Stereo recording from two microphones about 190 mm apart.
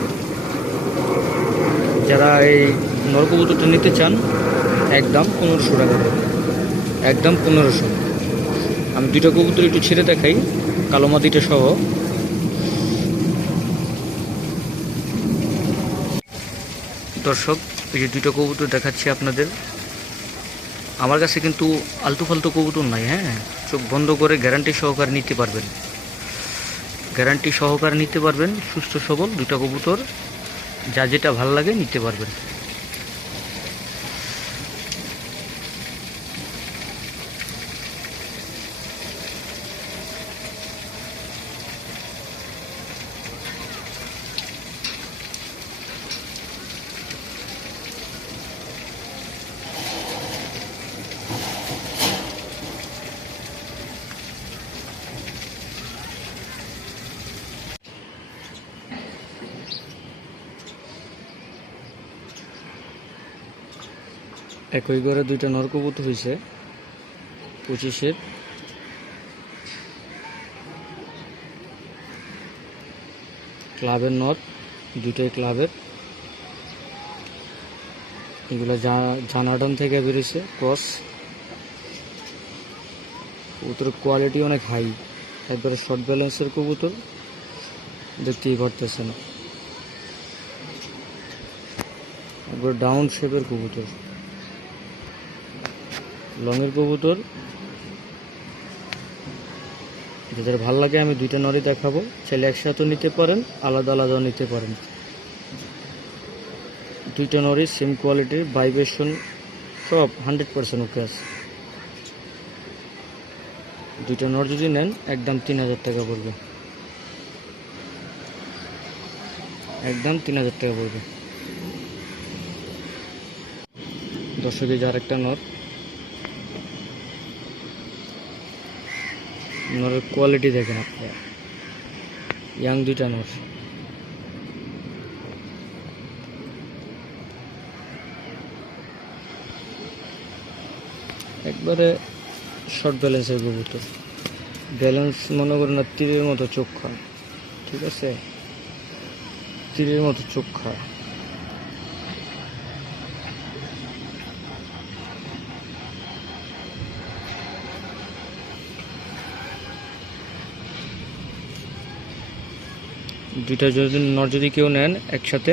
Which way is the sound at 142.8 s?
50° right (ahead or behind).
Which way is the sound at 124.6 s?
55° right (ahead or behind).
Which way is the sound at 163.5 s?
40° right (ahead or behind).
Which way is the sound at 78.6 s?
45° right (ahead or behind).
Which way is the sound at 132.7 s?
50° right (ahead or behind).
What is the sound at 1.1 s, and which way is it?
Vehicle, 10° right (ahead or behind).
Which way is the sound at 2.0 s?
45° right (ahead or behind).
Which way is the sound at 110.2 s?
35° right (ahead or behind).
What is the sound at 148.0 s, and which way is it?
Speech, 45° right (ahead or behind).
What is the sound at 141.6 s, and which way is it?
Speech, 45° right (ahead or behind).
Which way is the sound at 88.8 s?
45° right (ahead or behind).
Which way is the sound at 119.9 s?
45° right (ahead or behind).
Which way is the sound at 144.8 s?
45° right (ahead or behind).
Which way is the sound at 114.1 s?
40° right (ahead or behind).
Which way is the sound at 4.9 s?
45° right (ahead or behind).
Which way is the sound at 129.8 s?
50° right (ahead or behind).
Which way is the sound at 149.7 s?
45° right (ahead or behind).